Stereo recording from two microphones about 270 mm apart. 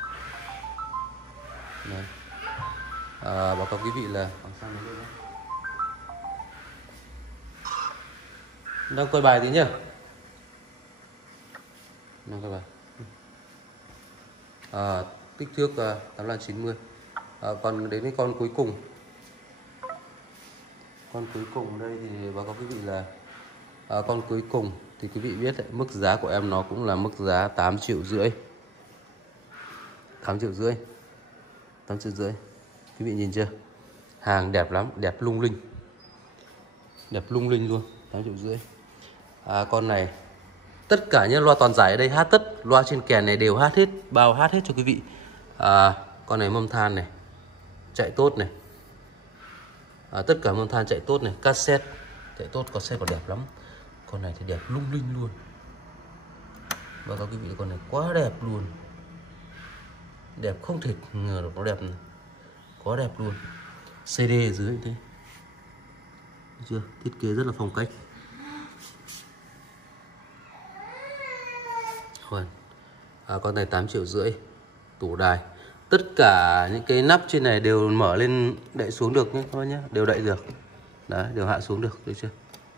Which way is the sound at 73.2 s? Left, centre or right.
Centre.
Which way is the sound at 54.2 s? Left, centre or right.
Centre.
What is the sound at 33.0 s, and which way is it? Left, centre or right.
Speech, centre.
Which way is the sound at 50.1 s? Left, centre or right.
Centre.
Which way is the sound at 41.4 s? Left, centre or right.
Centre.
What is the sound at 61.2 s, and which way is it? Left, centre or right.
Speech, centre.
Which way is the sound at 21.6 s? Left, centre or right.
Right.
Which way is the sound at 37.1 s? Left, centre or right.
Centre.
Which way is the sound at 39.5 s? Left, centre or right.
Right.